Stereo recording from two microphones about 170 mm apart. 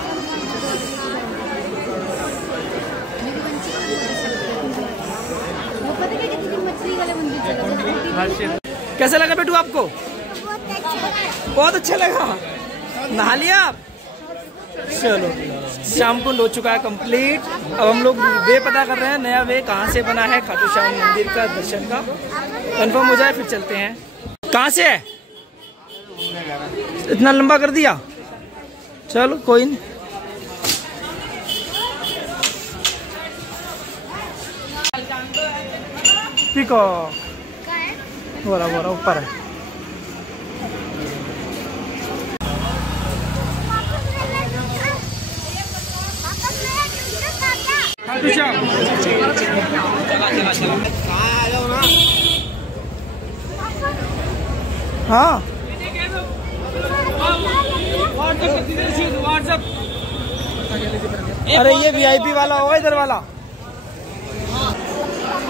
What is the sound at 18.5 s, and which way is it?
Speech, 10° right (ahead or behind).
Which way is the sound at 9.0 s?
5° right (ahead or behind).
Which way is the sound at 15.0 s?
10° right (ahead or behind).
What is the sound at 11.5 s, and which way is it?
Speech, 15° right (ahead or behind).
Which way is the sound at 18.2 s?
5° left (ahead or behind).